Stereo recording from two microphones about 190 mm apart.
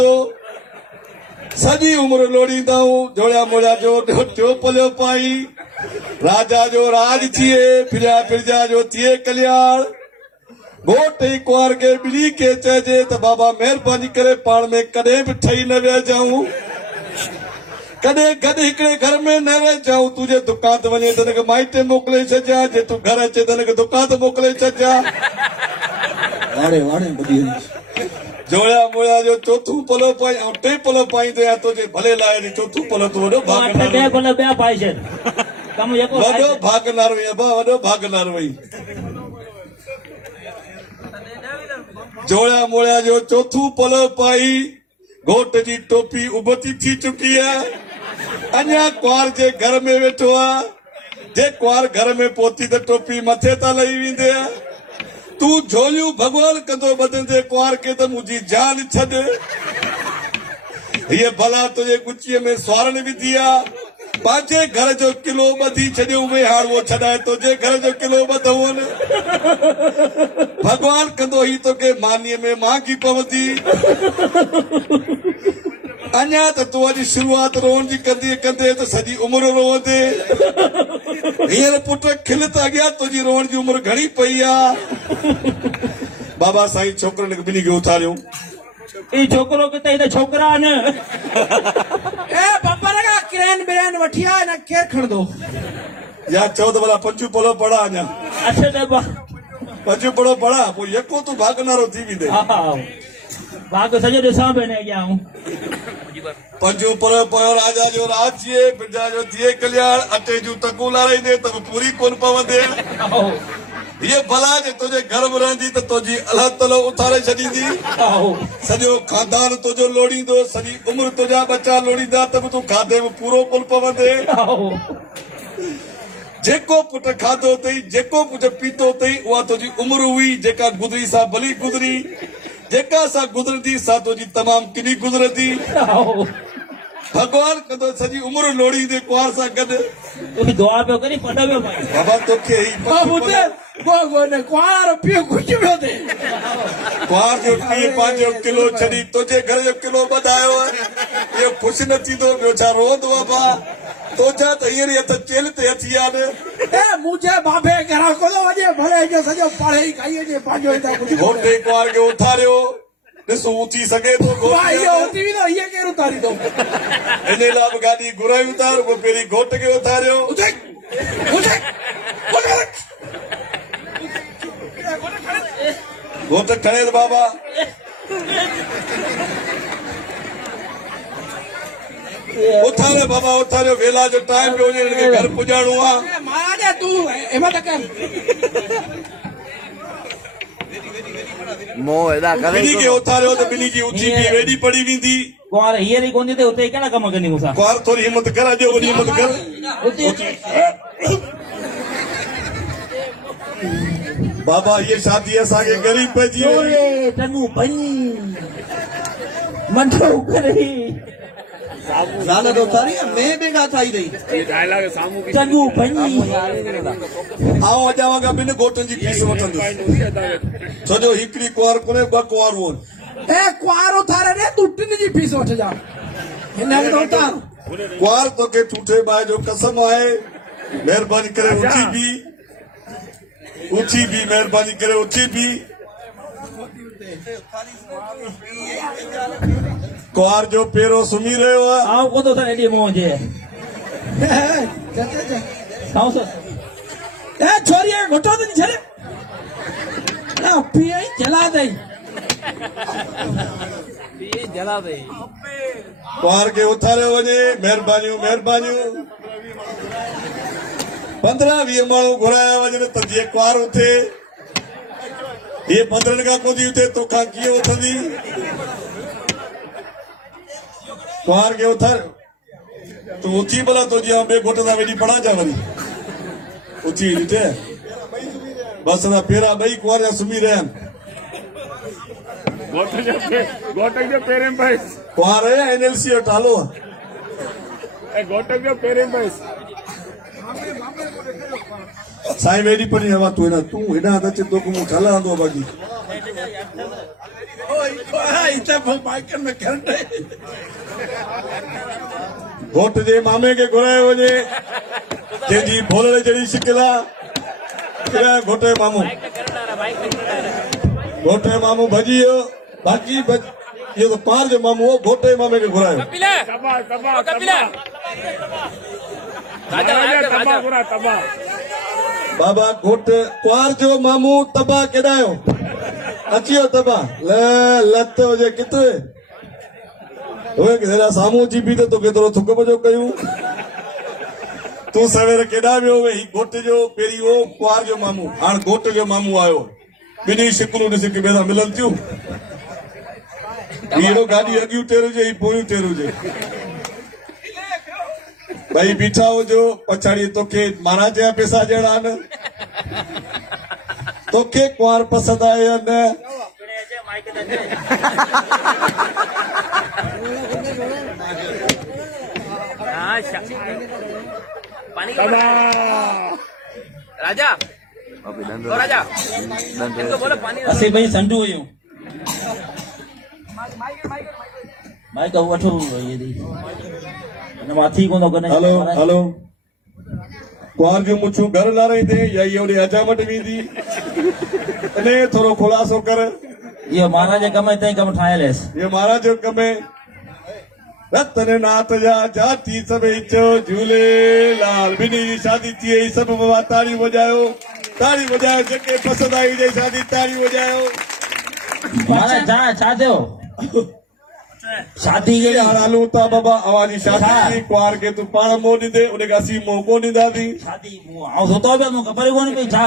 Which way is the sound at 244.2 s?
45° right (ahead or behind).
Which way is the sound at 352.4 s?
25° left (ahead or behind).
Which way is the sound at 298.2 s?
50° right (ahead or behind).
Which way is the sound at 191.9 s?
20° right (ahead or behind).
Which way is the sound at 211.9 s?
50° right (ahead or behind).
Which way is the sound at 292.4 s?
45° right (ahead or behind).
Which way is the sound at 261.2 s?
45° right (ahead or behind).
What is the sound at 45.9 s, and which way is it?
Speech, 65° right (ahead or behind).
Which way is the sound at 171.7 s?
10° left (ahead or behind).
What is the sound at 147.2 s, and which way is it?
A man's voice, 70° right (ahead or behind).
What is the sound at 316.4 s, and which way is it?
A man's voice, 45° right (ahead or behind).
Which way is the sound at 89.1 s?
65° right (ahead or behind).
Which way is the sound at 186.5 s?
65° right (ahead or behind).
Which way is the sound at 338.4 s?
65° right (ahead or behind).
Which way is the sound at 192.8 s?
65° right (ahead or behind).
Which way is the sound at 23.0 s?
65° right (ahead or behind).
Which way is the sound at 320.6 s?
40° right (ahead or behind).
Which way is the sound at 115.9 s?
10° right (ahead or behind).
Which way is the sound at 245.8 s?
40° right (ahead or behind).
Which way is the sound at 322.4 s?
40° right (ahead or behind).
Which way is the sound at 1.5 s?
65° right (ahead or behind).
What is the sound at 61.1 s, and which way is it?
Speech, 65° right (ahead or behind).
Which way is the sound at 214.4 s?
55° right (ahead or behind).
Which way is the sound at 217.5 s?
45° right (ahead or behind).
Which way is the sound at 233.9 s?
45° right (ahead or behind).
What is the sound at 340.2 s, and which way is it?
A man's voice, 75° right (ahead or behind).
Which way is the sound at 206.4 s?
50° right (ahead or behind).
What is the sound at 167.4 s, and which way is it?
A man's voice, 70° right (ahead or behind).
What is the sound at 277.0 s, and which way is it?
A man's voice, 45° right (ahead or behind).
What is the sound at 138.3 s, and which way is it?
A man's voice, 65° right (ahead or behind).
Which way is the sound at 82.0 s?
65° right (ahead or behind).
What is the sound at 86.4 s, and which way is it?
A man's voice, 65° right (ahead or behind).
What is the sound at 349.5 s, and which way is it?
Speech, 55° right (ahead or behind).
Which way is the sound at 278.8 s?
40° right (ahead or behind).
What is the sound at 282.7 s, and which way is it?
A man's voice, 50° right (ahead or behind).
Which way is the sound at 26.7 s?
65° right (ahead or behind).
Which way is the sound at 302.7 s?
45° right (ahead or behind).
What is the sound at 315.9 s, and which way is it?
A man's voice, centre (ahead or behind).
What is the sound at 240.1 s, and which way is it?
Speech, 45° right (ahead or behind).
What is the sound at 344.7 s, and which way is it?
Speech, 90° right.